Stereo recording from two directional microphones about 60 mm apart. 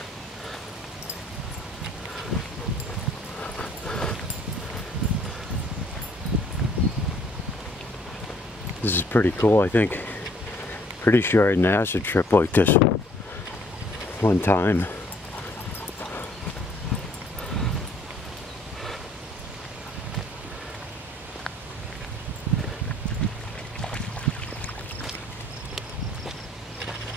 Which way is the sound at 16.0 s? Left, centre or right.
Left.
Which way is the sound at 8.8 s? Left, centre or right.
Left.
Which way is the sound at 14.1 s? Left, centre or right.
Left.